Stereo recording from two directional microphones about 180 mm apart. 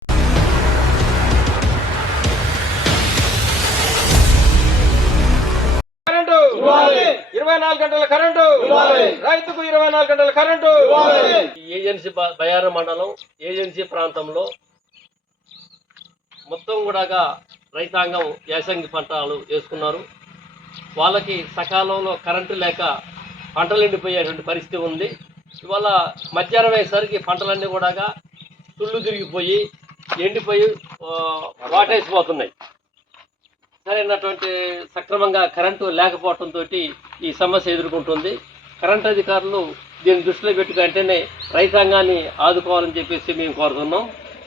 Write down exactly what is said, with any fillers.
ఇరవై నాలుగు గంటల కరెంటు రైతుకు ఇరవై నాలుగు గంటల కరెంటు. ఏజెన్సీ బయ్యారం మండలం ఏజెన్సీ ప్రాంతంలో మొత్తం కూడా రైతాంగం యాసంగి పంటలు వేసుకున్నారు. వాళ్ళకి సకాలంలో కరెంటు లేక పంటలు ఎండిపోయేటువంటి పరిస్థితి ఉంది. ఇవాళ మధ్యాహ్నం అయ్యేసరికి పంటలన్నీ కూడా తుళ్ళు తిరిగిపోయి ఎండిపోయి వాటేసిపోతున్నాయి. సరైనటువంటి సక్రమంగా కరెంటు లేకపోవడంతో ఈ సమస్య ఎదుర్కొంటుంది. కరెంటు అధికారులు దీన్ని దృష్టిలో పెట్టుకుంటేనే రైతాంగాన్ని ఆదుకోవాలని చెప్పేసి మేము కోరుతున్నాం.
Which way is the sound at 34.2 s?
30° right (ahead or behind).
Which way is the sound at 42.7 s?
30° right (ahead or behind).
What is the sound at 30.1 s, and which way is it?
Speech, 15° right (ahead or behind).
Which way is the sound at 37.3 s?
5° right (ahead or behind).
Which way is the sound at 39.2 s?
10° right (ahead or behind).